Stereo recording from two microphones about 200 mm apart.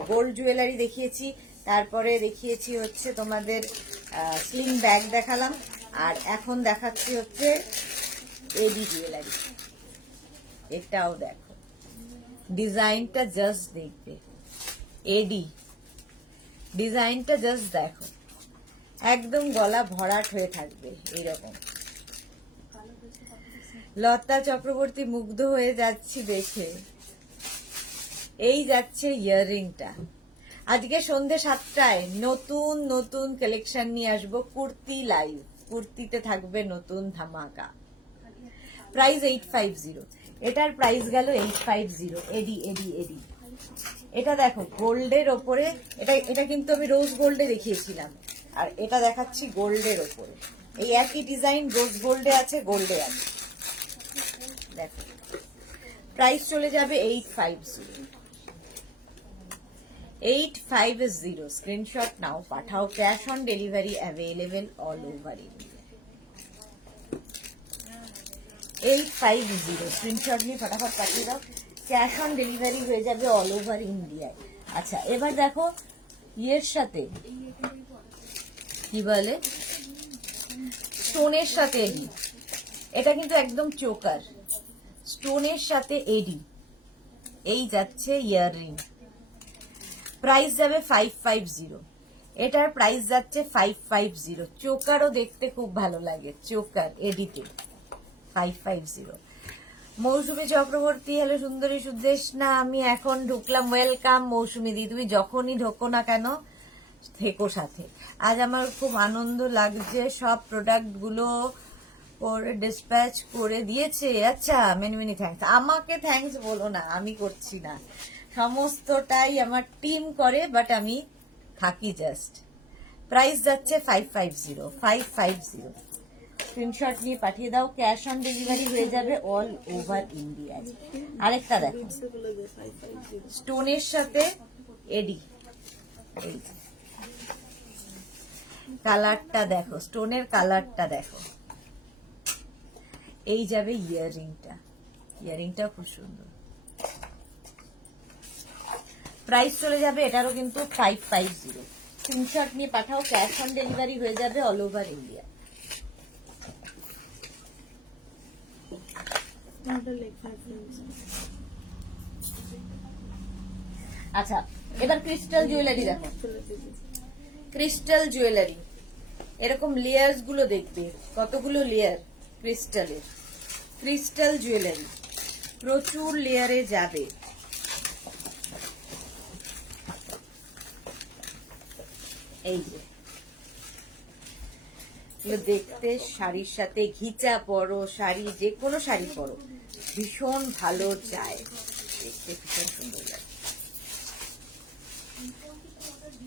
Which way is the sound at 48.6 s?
15° right (ahead or behind).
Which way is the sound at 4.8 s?
15° right (ahead or behind).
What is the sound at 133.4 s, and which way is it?
A woman's voice, 20° right (ahead or behind).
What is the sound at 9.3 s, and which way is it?
Speech, 55° left (ahead or behind).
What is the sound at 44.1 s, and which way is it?
A woman's voice, 10° right (ahead or behind).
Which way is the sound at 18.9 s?
20° right (ahead or behind).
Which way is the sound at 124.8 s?
15° right (ahead or behind).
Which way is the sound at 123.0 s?
15° right (ahead or behind).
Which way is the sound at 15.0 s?
20° right (ahead or behind).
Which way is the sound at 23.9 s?
20° right (ahead or behind).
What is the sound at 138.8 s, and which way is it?
A woman's voice, 15° right (ahead or behind).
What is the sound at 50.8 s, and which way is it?
Speech, 15° right (ahead or behind).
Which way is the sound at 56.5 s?
15° right (ahead or behind).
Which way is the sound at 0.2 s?
15° right (ahead or behind).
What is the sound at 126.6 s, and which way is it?
Speech, 15° right (ahead or behind).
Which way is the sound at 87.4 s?
15° right (ahead or behind).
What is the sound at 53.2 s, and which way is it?
Crumpling, 55° left (ahead or behind).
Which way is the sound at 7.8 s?
50° left (ahead or behind).